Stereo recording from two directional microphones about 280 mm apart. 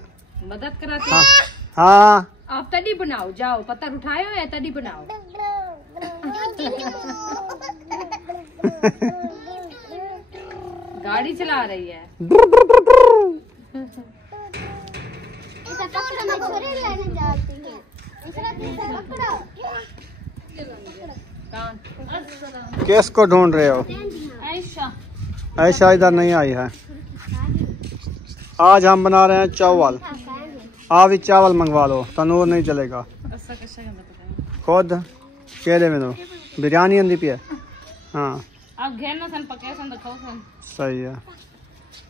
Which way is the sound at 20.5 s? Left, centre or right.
Right.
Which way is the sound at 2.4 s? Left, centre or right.
Centre.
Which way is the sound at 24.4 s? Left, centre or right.
Centre.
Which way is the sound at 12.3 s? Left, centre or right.
Centre.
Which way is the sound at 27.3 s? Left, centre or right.
Right.